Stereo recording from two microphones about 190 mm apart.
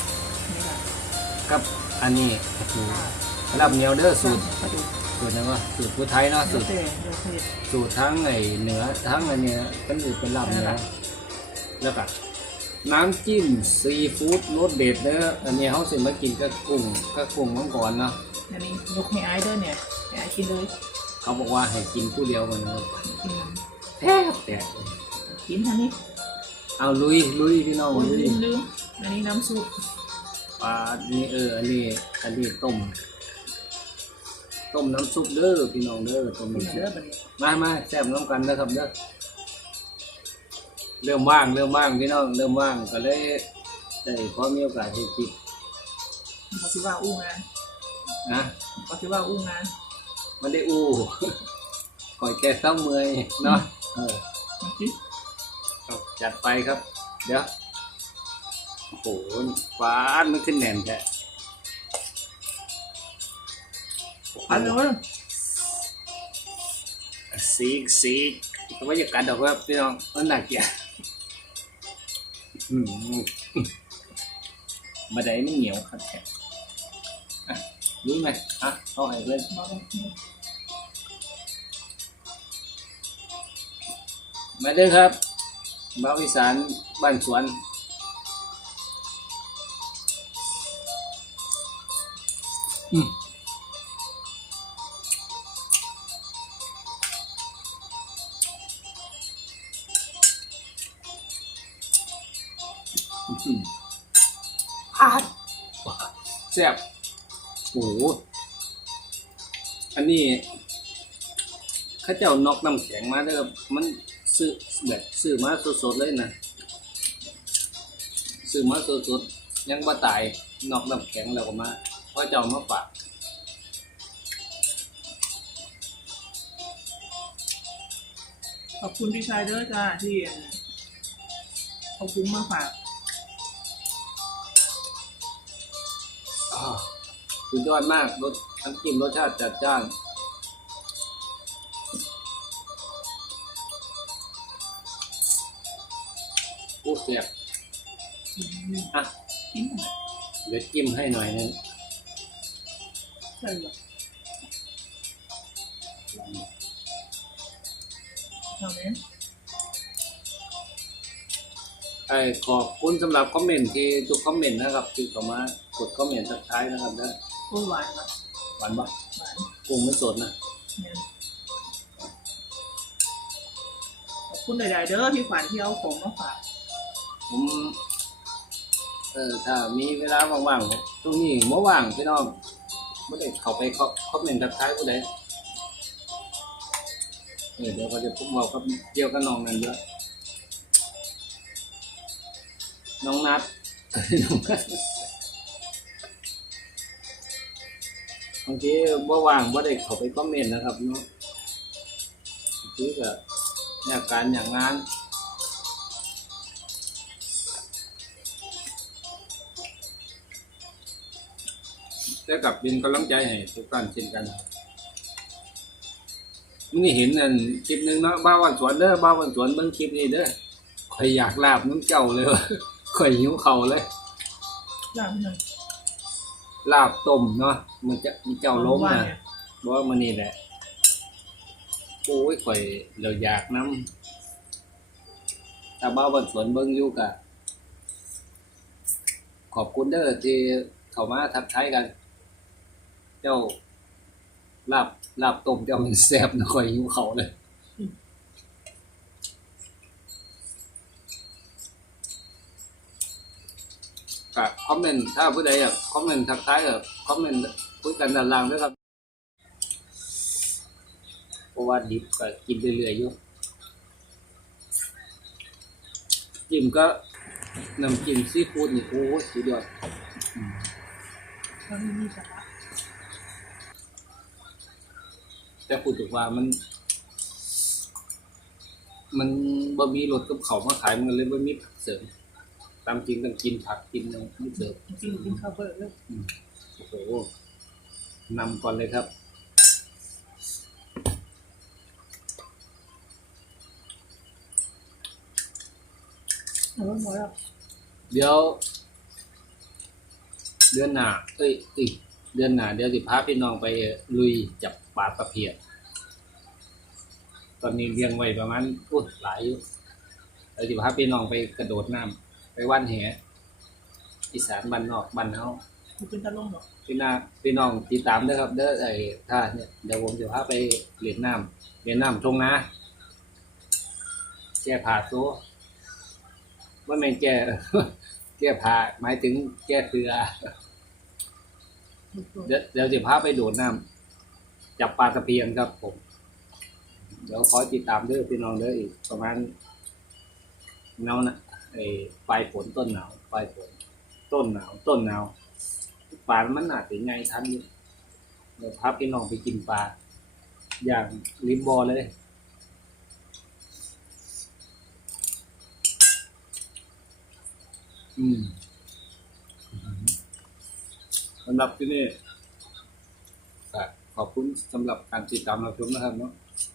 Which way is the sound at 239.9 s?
20° left (ahead or behind).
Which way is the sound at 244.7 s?
20° left (ahead or behind).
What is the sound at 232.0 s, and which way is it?
Speech, 15° left (ahead or behind).